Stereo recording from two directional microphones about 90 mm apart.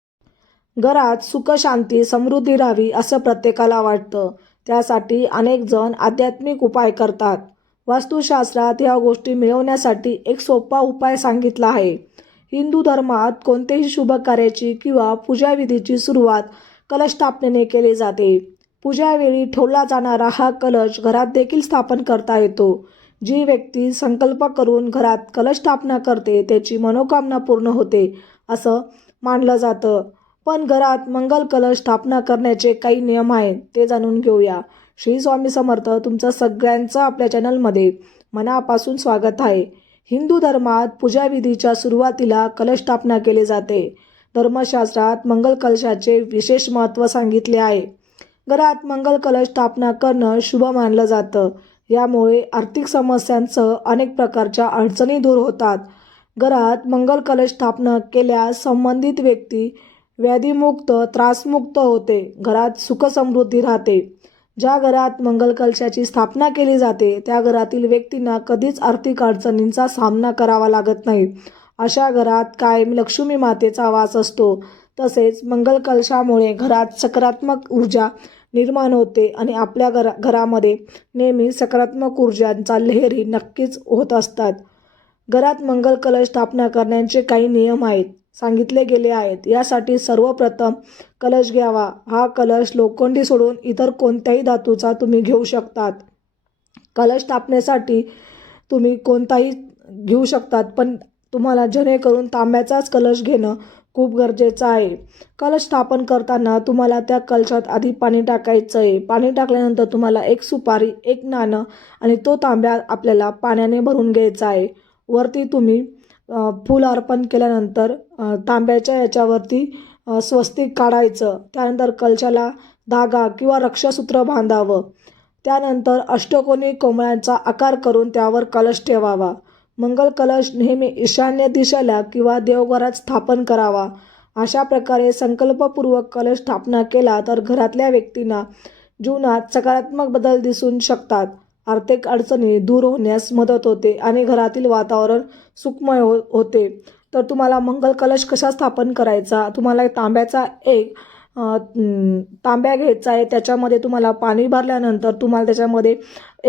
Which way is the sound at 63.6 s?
35° left (ahead or behind).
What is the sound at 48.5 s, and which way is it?
Speech, 35° left (ahead or behind).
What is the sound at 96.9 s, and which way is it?
A woman's voice, 35° left (ahead or behind).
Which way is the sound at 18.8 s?
25° left (ahead or behind).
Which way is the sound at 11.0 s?
30° left (ahead or behind).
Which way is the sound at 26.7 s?
25° left (ahead or behind).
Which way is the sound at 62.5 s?
30° left (ahead or behind).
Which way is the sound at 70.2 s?
40° left (ahead or behind).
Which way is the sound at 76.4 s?
50° left (ahead or behind).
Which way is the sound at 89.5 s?
25° left (ahead or behind).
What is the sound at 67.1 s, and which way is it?
Speech, 40° left (ahead or behind).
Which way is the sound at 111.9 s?
30° left (ahead or behind).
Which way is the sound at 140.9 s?
40° left (ahead or behind).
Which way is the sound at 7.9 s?
25° left (ahead or behind).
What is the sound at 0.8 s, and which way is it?
Speech, 30° left (ahead or behind).